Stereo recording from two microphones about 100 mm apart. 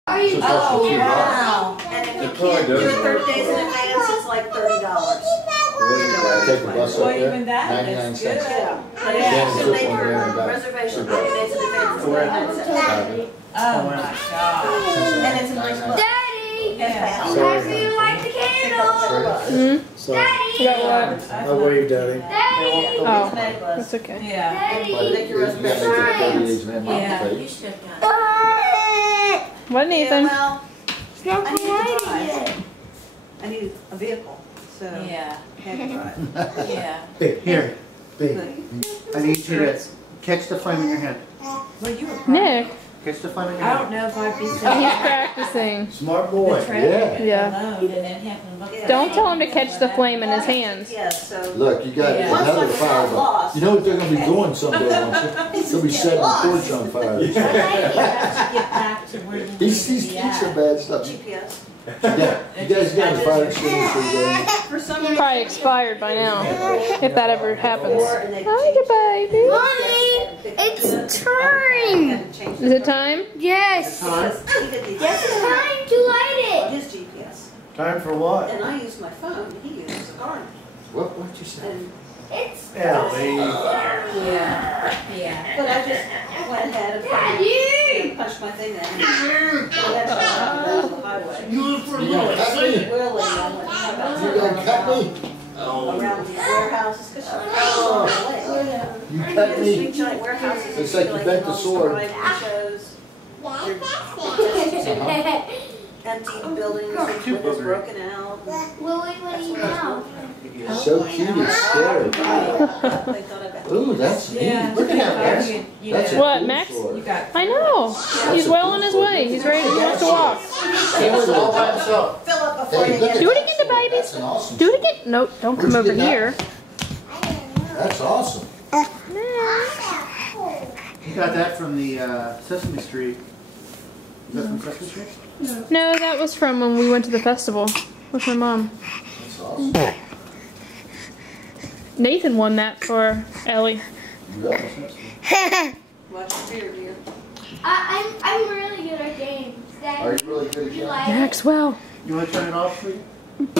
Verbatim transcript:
Oh, wow. And if you can't do it thirty days in advance, it's like thirty dollars. Take the bus up there, ninety-nine cents. Yeah. But if you make your reservation thirty days in advance, it's ninety-nine cents. Oh my gosh. And it's a nice book. Daddy! I feel like the candle. Mm-hmm. Daddy! I waved, Daddy. Daddy! Oh, that's okay. Yeah. Daddy! But make your reservation. Yeah, you should have done. What, Nathan? Yeah, well, it's not I need yet. I need a vehicle, so yeah, had to drive. Yeah. Babe, here, babe. I need you to catch the flame in your hand. Well, you were Nick. Catch the flame in your hand. I don't know if I'd be. He's practicing. Smart boy. Yeah. Yeah. Alone, and then have yeah. Don't tell him to catch the flame in his hands. Yes. So look, you got yeah. another fire. You know what they're going to be doing someday, won't you? They'll be setting the torch on fire. Yeah. He's, he's teaching bad stuff. G P S. Yeah, you guys got a fire extinguisher. Probably expired by now, if that ever happens. Hi, baby. Mommy, it's time. Is it time? Yes. Yes, it's time to light it. His G P S. Time for what? And I use my phone. He uses a garden. What? What'd you say? It's Ellie. Yeah. Yeah. But I just went ahead and punched my thing in. So that's why I went to the highway. You got me? Willie, I went you got cut me? Oh. Around these warehouses. Because she's oh. yeah. You cut me? Sweet giant warehouses. It's like you bent the sword. Shows. Empty buildings with windows broken out. Willie, what do you know? You're so cute and scary. Ooh, that's neat. Yeah. Look at that, Max. That's what, Max? I know. He's well on his way. He's ready. He wants to walk. He was all by himself. Do it again to babies. Awesome Do it again. No, don't come over here. That's awesome. You got that from the uh, Sesame Street. Is that from Sesame Street? No. No, that was from when we went to the festival with my mom. That's awesome. Nathan won that for Ellie. Watch your beer, dear. I'm I'm really good at games. Are you really good at games? Maxwell. You want to turn it off, please?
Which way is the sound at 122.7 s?
30° left (ahead or behind).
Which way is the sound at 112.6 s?
30° left (ahead or behind).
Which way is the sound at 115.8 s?
30° left (ahead or behind).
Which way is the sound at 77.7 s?
5° left (ahead or behind).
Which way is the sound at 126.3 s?
Centre (ahead or behind).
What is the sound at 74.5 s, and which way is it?
Child singing, 40° right (ahead or behind).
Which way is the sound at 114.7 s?
15° right (ahead or behind).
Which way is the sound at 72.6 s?
25° left (ahead or behind).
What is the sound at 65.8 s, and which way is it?
A woman's voice, 30° left (ahead or behind).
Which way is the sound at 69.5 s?
40° right (ahead or behind).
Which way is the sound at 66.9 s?
30° left (ahead or behind).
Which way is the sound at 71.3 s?
15° right (ahead or behind).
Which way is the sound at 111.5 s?
15° left (ahead or behind).